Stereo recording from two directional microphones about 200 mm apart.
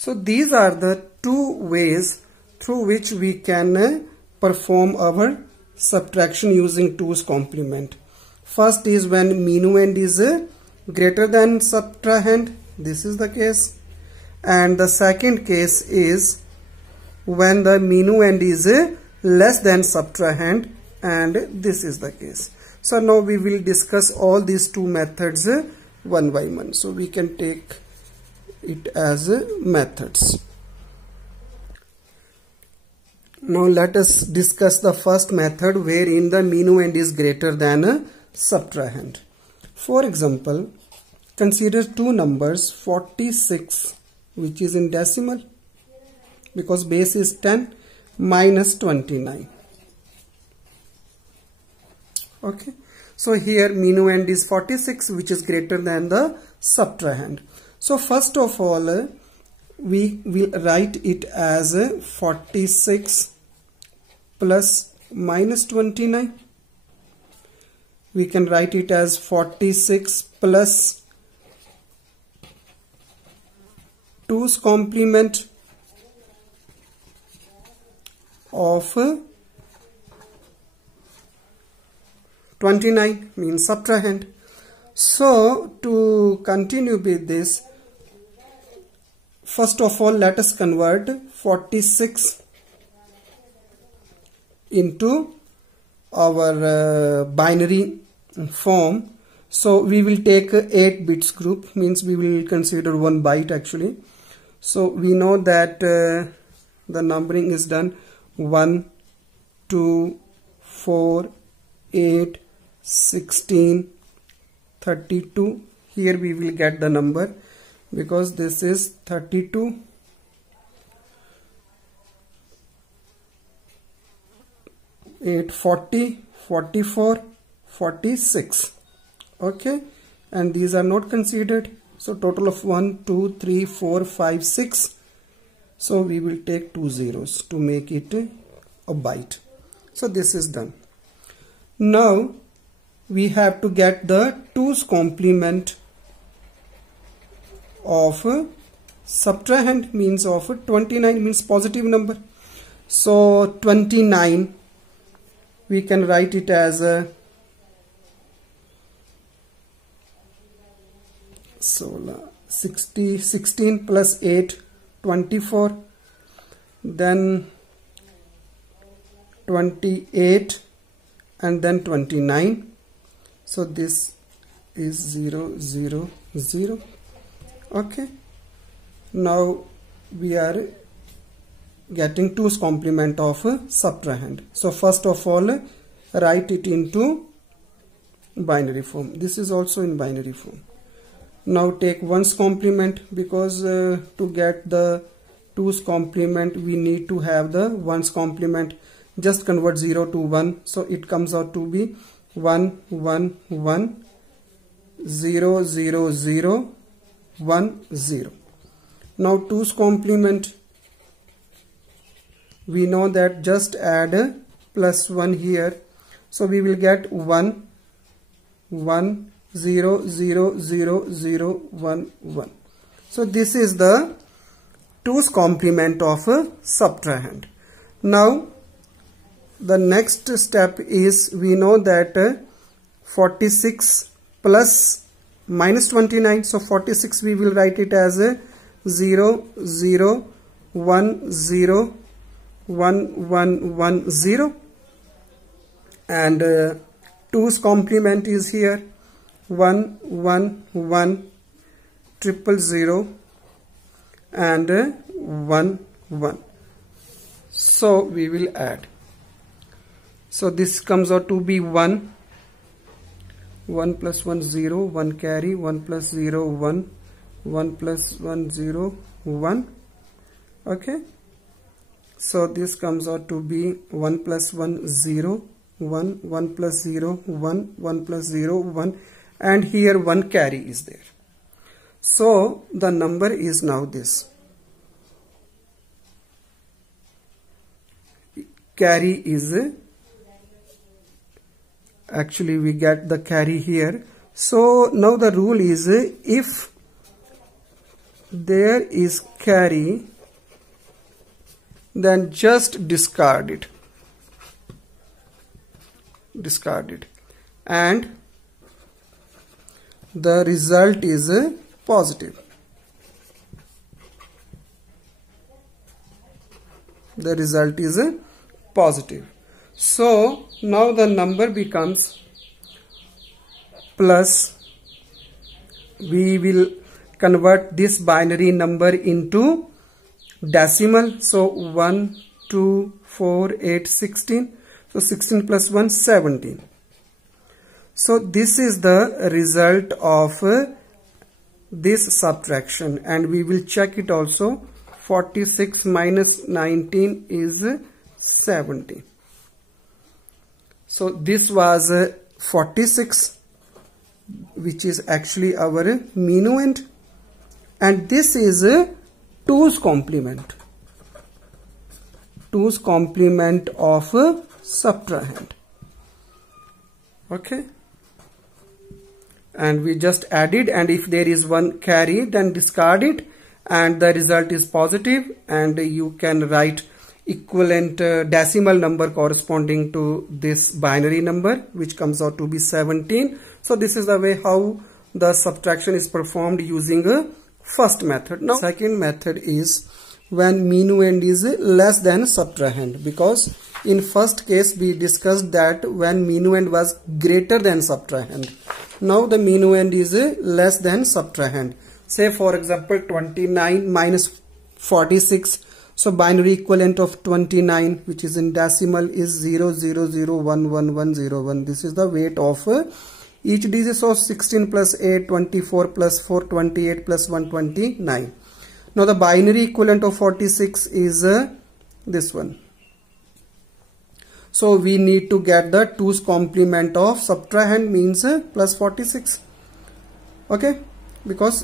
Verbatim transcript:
So these are the two ways through which we can uh, perform our subtraction using two's complement. First is when minuend is uh, greater than subtrahend. This is the case. And the second case is when the minuend is uh, less than subtrahend, and this is the case. So now we will discuss all these two methods uh, one by one. So we can take it as uh, methods. Now let us discuss the first method wherein the minuend is greater than uh, subtrahend. For example, consider two numbers forty-six, which is in decimal because base is ten, minus twenty-nine. Okay, so here minuend is forty-six, which is greater than the subtrahend. So first of all, uh, we will write it as uh, forty-six plus minus twenty-nine. We can write it as forty-six plus two's complement of uh, twenty-nine, means subtrahend. So to continue with this, first of all let us convert forty-six into our uh, binary form. So we will take uh, eight bits group, means we will consider one byte actually. So we know that uh, the numbering is done one, two, four, eight, sixteen, thirty-two. Here we will get the number because this is thirty-two. eight, forty, forty-four, forty-six. Okay, and these are not considered. So total of one, two, three, four, five, six. So we will take two zeros to make it a byte. So this is done. Now we have to get the two's complement of subtrahend, means of twenty-nine, means positive number. So twenty-nine, we can write it as a so sixty, sixteen plus eight, twenty-four, then twenty-eight, and then twenty-nine. So this is zero, zero, zero. Okay, now we are getting two's complement of uh, subtrahend. So first of all uh, write it into binary form. This is also in binary form. Now take one's complement, because uh, to get the two's complement we need to have the one's complement. Just convert zero to one, so it comes out to be one, one, one, zero, zero, zero, one, zero. Now two's complement, we know that just add a plus one here, so we will get one one zero zero zero zero one one. So this is the two's complement of a subtrahend. Now the next step is, we know that forty-six plus minus twenty-nine. So forty-six we will write it as a zero zero one zero one one one zero, and uh, two's complement is here one one one triple zero and uh, one one. So we will add. So this comes out to be one. one plus one zero, one carry, one plus zero one, one plus one zero one. Okay, so this comes out to be one plus one zero one, one plus zero one, one plus zero one, and here one carry is there. So the number is now this. Carry is actually we get the carry here. So now the rule is, if there is carry, then just discard it. Discard it. And the result is positive. The result is positive. So now the number becomes plus, we will convert this binary number into decimal. So one, two, four, eight, sixteen. So sixteen plus one, seventeen. So this is the result of uh, this subtraction, and we will check it also. forty-six minus nineteen is seventeen. So this was uh, forty-six, which is actually our uh, minuend, and this is uh, two's complement. Two's complement of uh, subtrahend. Okay, and we just added, and if there is one carry, then discard it, and the result is positive, and you can write equivalent uh, decimal number corresponding to this binary number, which comes out to be seventeen. So this is the way how the subtraction is performed using a first method. Now second method is when minuend is less than subtrahend, because in first case we discussed that when minuend was greater than subtrahend. Now the minuend is less than subtrahend. Say for example twenty-nine minus forty-six. So binary equivalent of twenty-nine, which is in decimal, is zero zero zero one one one zero one. This is the weight of uh, each digit. So sixteen plus eight, twenty-four plus four, twenty-eight plus one, twenty-nine. Now the binary equivalent of forty-six is uh, this one. So we need to get the two's complement of subtrahend, means uh, plus forty-six. Okay, because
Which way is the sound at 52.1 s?
20° right (ahead or behind).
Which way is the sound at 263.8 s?
10° right (ahead or behind).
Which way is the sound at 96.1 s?
25° right (ahead or behind).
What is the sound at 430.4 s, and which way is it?
Speech, 20° right (ahead or behind).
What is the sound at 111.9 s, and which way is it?
Speech, 30° right (ahead or behind).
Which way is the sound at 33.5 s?
15° right (ahead or behind).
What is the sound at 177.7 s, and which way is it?
Speech, 15° right (ahead or behind).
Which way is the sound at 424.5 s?
20° right (ahead or behind).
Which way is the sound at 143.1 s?
30° right (ahead or behind).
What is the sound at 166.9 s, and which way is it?
Speech, 20° right (ahead or behind).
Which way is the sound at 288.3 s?
10° right (ahead or behind).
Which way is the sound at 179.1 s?
30° right (ahead or behind).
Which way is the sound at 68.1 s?
30° right (ahead or behind).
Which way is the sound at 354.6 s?
15° right (ahead or behind).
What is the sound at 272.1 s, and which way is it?
A woman's voice, 10° right (ahead or behind).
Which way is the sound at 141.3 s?
35° right (ahead or behind).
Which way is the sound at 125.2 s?
25° right (ahead or behind).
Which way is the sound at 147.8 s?
35° right (ahead or behind).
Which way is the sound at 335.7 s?
10° right (ahead or behind).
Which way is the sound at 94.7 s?
30° right (ahead or behind).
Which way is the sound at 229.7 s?
20° right (ahead or behind).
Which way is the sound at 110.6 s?
35° right (ahead or behind).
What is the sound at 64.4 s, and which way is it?
Speech, 30° right (ahead or behind).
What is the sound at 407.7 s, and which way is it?
Speech, 20° right (ahead or behind).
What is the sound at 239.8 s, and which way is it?
Speech, 15° right (ahead or behind).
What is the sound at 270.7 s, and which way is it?
Speech, 10° right (ahead or behind).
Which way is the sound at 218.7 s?
20° right (ahead or behind).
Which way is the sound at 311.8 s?
20° right (ahead or behind).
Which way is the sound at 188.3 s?
25° right (ahead or behind).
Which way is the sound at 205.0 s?
20° right (ahead or behind).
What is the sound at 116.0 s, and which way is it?
Speech, 15° right (ahead or behind).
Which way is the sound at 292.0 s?
5° right (ahead or behind).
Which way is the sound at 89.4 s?
35° right (ahead or behind).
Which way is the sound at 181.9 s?
25° right (ahead or behind).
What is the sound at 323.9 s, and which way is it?
Speech, 10° right (ahead or behind).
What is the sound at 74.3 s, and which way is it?
Speech, 30° right (ahead or behind).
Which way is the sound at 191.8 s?
30° right (ahead or behind).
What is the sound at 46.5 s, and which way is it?
Speech, 30° right (ahead or behind).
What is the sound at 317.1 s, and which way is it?
Speech, 15° right (ahead or behind).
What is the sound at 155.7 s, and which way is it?
Speech, 20° right (ahead or behind).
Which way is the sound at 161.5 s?
25° right (ahead or behind).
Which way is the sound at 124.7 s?
30° right (ahead or behind).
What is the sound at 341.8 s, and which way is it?
A woman's voice, 10° right (ahead or behind).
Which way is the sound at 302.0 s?
10° right (ahead or behind).